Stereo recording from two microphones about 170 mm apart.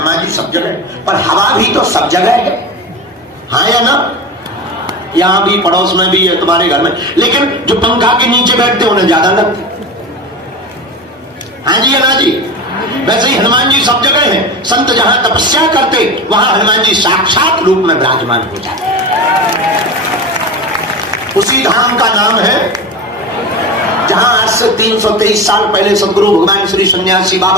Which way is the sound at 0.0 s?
15° right (ahead or behind).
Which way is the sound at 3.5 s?
20° right (ahead or behind).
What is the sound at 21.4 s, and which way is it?
A man's voice, 20° right (ahead or behind).